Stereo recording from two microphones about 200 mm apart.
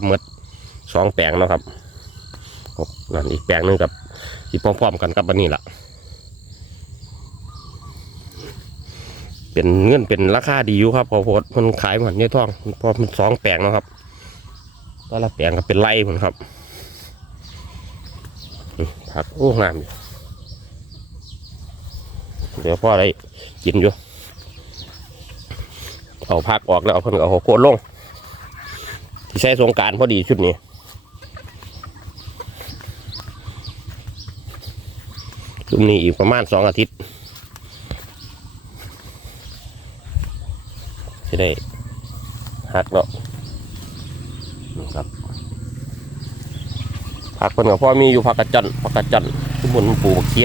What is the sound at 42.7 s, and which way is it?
Speech, 25° right (ahead or behind).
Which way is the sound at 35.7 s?
35° right (ahead or behind).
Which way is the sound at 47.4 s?
15° right (ahead or behind).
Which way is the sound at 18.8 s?
30° right (ahead or behind).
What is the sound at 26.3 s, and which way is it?
Speech, 25° right (ahead or behind).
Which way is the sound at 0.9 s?
25° right (ahead or behind).